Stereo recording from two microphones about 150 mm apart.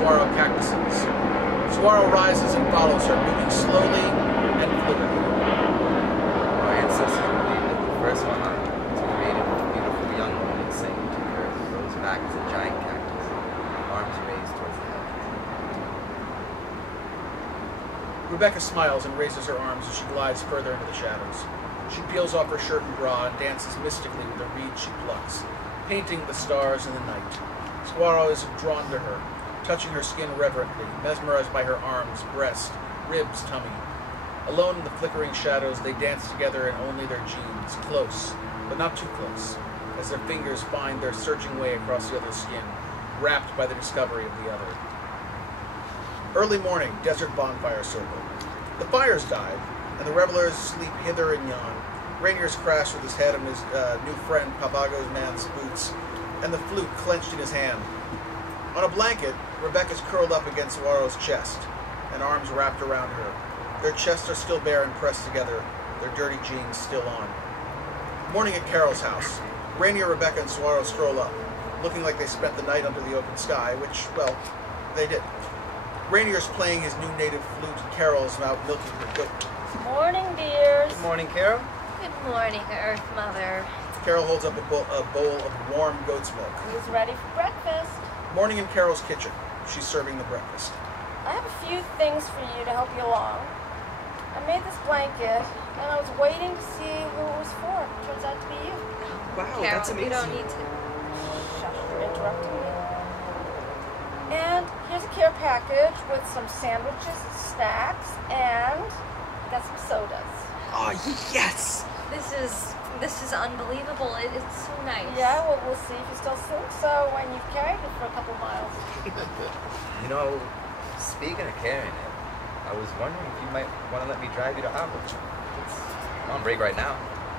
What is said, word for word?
saguaro cactuses. Saguaro rises and follows her, moving slowly and fluidly. Our ancestors believed that the first one to create a beautiful young woman sank into the earth and rose back as a giant cactus, arms raised towards the heavens. Rebecca smiles and raises her arms as she glides further into the shadows. She peels off her shirt and bra and dances mystically with a reed she plucks, painting the stars in the night. Saguaro is drawn to her, touching her skin reverently, mesmerized by her arms, breast, ribs, tummy. Alone in the flickering shadows, they dance together in only their jeans, close, but not too close, as their fingers find their searching way across the other's skin, wrapped by the discovery of the other. Early morning, desert bonfire circle. The fires died, and the revelers sleep hither and yon. Rainier's crashed with his head on his uh, new friend Pavago's man's boots, and the flute clenched in his hand. On a blanket, Rebecca's curled up against Saguaro's chest, and arms wrapped around her. Their chests are still bare and pressed together, their dirty jeans still on. Morning at Carol's house. Rainier, Rebecca, and Saguaro stroll up, looking like they spent the night under the open sky, which, well, they did. Rainier's playing his new native flute, and Carol's out milking her goat. Good morning, dears. Good morning, Carol. Good morning, Earth Mother. Carol holds up a bowl, a bowl of warm goat's milk. Who's ready for breakfast? Morning in Carol's kitchen. She's serving the breakfast. I have a few things for you to help you along. I made this blanket, and I was waiting to see who it was for. Turns out to be you. Wow, Carol, that's amazing. You don't need to. Shush, you're interrupting me. And here's a care package with some sandwiches, snacks, and got some sodas. Oh, yes! This is this is unbelievable. It, it's so nice. Yeah, well, we'll see if you still think so when you've carried it for a couple miles. You know, speaking of carrying it, I was wondering if you might want to let me drive you to Harvard. It's on break right now.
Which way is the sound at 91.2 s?
10° right (ahead or behind).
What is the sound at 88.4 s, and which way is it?
A woman's voice, 15° right (ahead or behind).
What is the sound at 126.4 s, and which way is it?
Speech, 10° right (ahead or behind).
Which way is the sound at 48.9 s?
15° right (ahead or behind).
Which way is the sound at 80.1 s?
10° right (ahead or behind).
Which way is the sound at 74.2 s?
15° right (ahead or behind).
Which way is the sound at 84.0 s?
15° right (ahead or behind).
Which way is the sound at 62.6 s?
15° right (ahead or behind).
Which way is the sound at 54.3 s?
15° right (ahead or behind).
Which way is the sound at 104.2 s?
10° right (ahead or behind).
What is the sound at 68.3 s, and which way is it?
Speech, 15° right (ahead or behind).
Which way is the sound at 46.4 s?
15° right (ahead or behind).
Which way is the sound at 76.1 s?
15° right (ahead or behind).